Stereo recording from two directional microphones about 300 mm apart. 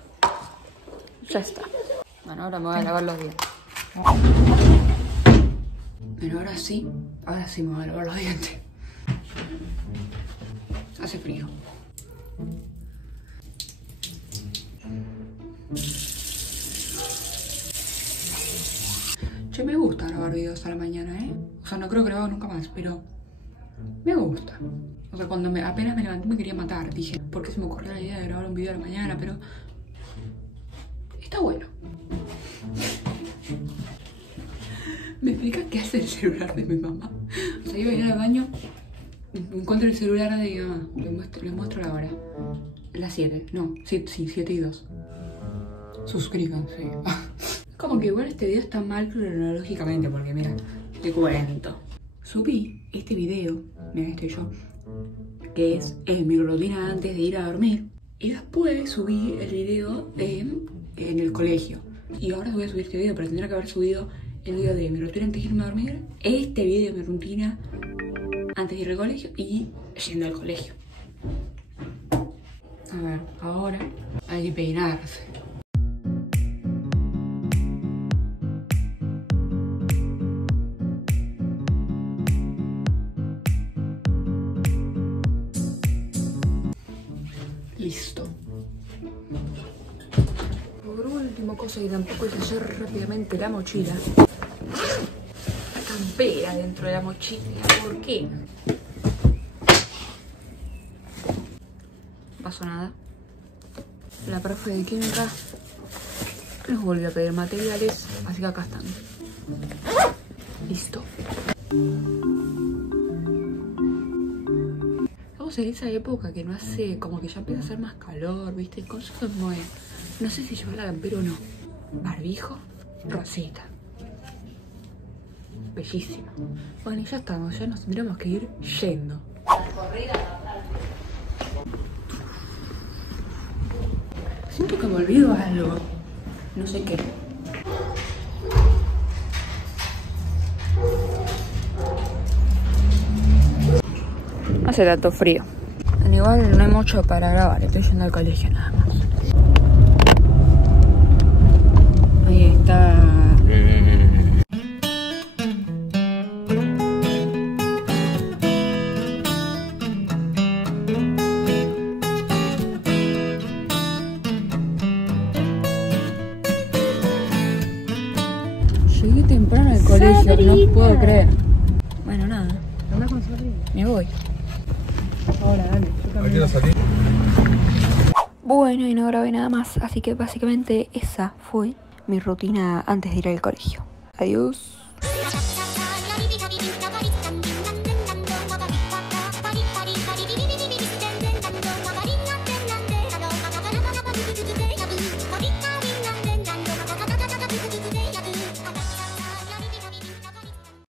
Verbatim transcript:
Ya está. Bueno, ahora me voy a lavar los dientes. Pero ahora sí, ahora sí me voy a lavar los dientes. Hace frío. Che, me gusta grabar videos a la mañana, ¿eh? O sea, no creo que lo haga nunca más, pero me gusta. O sea, cuando me, apenas me levanté me quería matar. Dije, ¿por qué se me ocurrió la idea de grabar un video a la mañana? Pero está bueno. ¿Me explicas qué hace el celular de mi mamá? O sea, iba a ir al baño, encuentro el celular de mi mamá. Les muestro, les muestro la hora. Las siete, no, sí, siete y dos. Suscríbanse. Como que igual este video está mal cronológicamente, porque mira, te cuento. Subí este video, mira, este yo, que es eh, mi rutina antes de ir a dormir. Y después subí el video de, en el colegio. Y ahora voy a subir este video, pero tendría que haber subido el video de mi rutina antes de irme a dormir, este video de mi rutina antes de ir al colegio y yendo al colegio. A ver, ahora hay que peinarse. Listo. Por última cosa, y tampoco hay que hacer rápidamente la mochila. La campera dentro de la mochila. ¿Por qué? No pasó nada. La profe de química nos volvió a pedir materiales, así que acá están. Listo. Estamos en esa época que no hace, como que ya empieza a hacer más calor, ¿viste? Cosas como, no sé si llevar la campera o no. Barbijo, rosita. Bellísimo. Bueno, y ya estamos, ya nos tendremos que ir yendo. Siento que me olvido algo. No sé qué. Hace tanto frío. Igual no hay mucho para grabar, estoy yendo al colegio nada más. Ahí está. Llegué temprano al colegio, Sabrina. No puedo creer. Bueno, nada. ¿Andás con Sabrina? Me voy. Ahora, dale. Yo también. Salir? Bueno, y no grabé nada más, así que básicamente esa fue mi rutina antes de ir al colegio. Adiós.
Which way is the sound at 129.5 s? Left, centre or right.
Centre.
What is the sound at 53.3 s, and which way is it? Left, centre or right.
A woman's voice, centre.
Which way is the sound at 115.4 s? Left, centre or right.
Centre.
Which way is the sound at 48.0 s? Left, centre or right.
Centre.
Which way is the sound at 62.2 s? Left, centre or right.
Centre.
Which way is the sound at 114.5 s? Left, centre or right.
Left.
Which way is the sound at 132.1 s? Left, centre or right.
Centre.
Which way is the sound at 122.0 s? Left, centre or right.
Centre.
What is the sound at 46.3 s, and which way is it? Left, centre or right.
Speech, right.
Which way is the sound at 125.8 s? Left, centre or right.
Centre.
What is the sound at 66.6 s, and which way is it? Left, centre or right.
Speech, centre.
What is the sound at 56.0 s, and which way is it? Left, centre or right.
Speech, centre.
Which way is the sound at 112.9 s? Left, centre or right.
Left.